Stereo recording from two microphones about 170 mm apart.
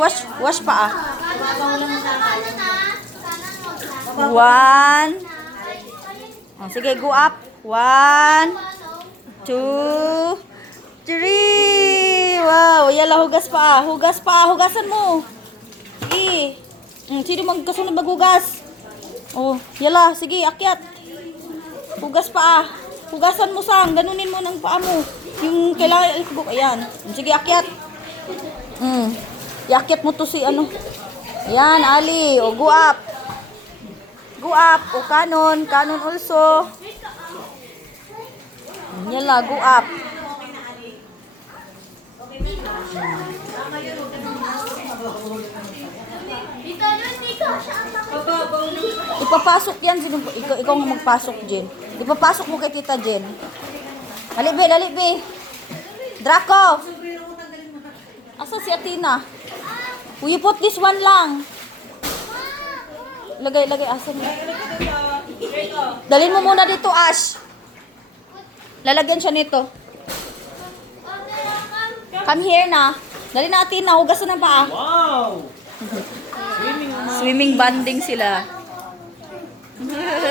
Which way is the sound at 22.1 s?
35° left (ahead or behind).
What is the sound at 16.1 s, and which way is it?
A child's voice, 30° left (ahead or behind).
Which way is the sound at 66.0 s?
25° left (ahead or behind).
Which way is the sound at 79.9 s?
Centre (ahead or behind).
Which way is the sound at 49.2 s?
25° left (ahead or behind).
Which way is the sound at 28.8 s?
20° left (ahead or behind).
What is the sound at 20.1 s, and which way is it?
A woman's voice, 25° left (ahead or behind).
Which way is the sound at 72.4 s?
40° left (ahead or behind).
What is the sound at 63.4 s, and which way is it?
A woman's voice, 25° left (ahead or behind).